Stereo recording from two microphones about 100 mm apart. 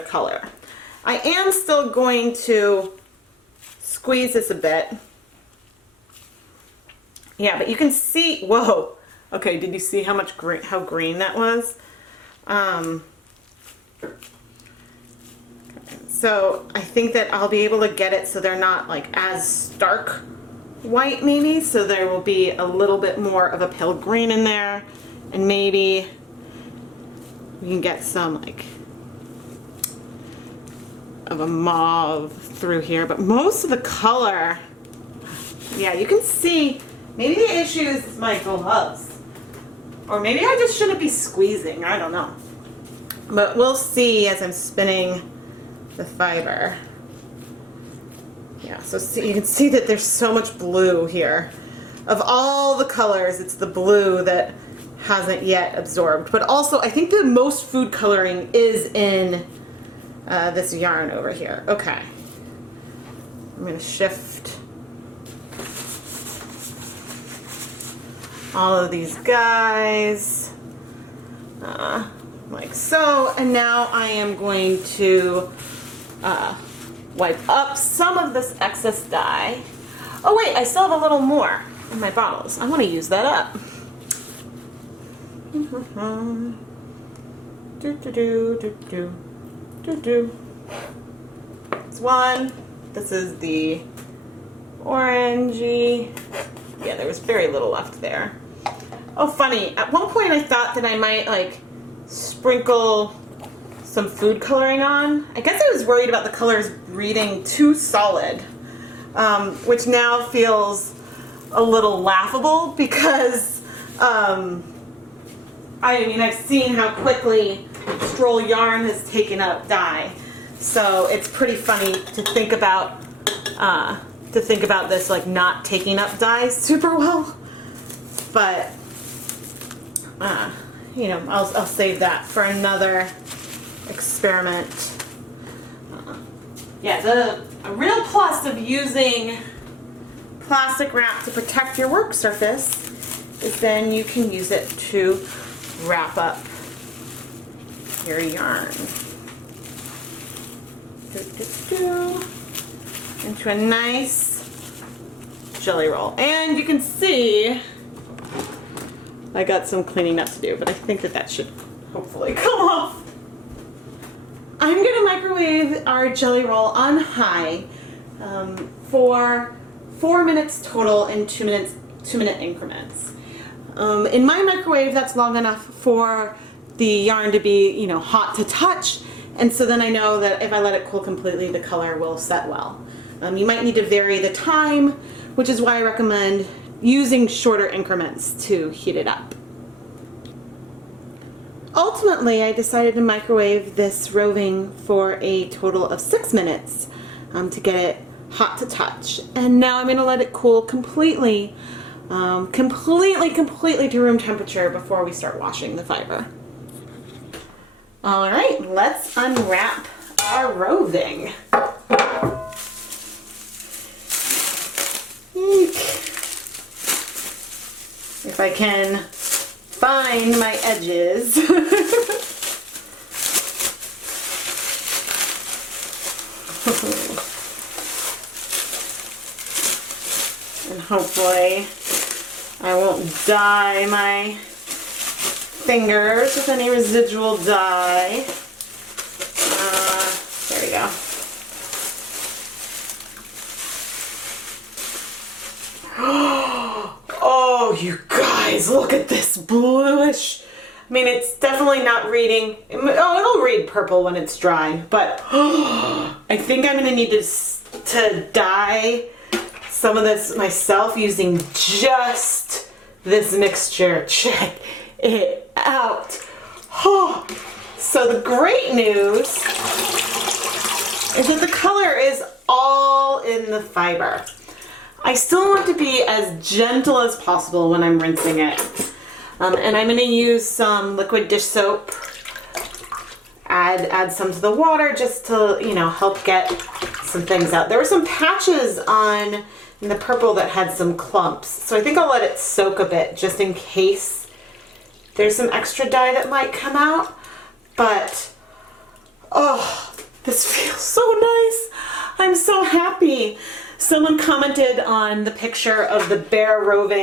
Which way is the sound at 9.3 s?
40° left (ahead or behind).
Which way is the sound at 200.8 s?
55° right (ahead or behind).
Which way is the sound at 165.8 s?
75° right (ahead or behind).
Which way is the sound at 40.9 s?
20° right (ahead or behind).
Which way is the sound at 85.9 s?
30° right (ahead or behind).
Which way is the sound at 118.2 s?
30° right (ahead or behind).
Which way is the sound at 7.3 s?
30° left (ahead or behind).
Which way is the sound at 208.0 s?
65° right (ahead or behind).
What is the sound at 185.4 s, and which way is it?
A woman's voice, 65° right (ahead or behind).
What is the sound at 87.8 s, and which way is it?
A woman's voice, 30° right (ahead or behind).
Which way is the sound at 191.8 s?
90° right.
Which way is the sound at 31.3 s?
35° left (ahead or behind).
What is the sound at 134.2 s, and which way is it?
A woman's voice, 35° right (ahead or behind).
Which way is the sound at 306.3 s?
10° right (ahead or behind).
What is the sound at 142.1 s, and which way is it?
Speech, 40° left (ahead or behind).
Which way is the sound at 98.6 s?
5° right (ahead or behind).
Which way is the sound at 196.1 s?
60° right (ahead or behind).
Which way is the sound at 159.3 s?
60° left (ahead or behind).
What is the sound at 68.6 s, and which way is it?
Speech, 30° right (ahead or behind).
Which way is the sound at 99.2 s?
30° right (ahead or behind).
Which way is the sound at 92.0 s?
30° right (ahead or behind).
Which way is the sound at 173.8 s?
65° right (ahead or behind).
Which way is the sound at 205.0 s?
60° right (ahead or behind).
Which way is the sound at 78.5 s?
10° right (ahead or behind).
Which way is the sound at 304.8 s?
60° right (ahead or behind).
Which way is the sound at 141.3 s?
45° left (ahead or behind).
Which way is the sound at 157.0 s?
60° left (ahead or behind).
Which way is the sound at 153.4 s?
35° left (ahead or behind).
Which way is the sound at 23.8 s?
35° left (ahead or behind).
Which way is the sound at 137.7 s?
Centre (ahead or behind).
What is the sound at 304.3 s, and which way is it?
A woman's voice, 75° right (ahead or behind).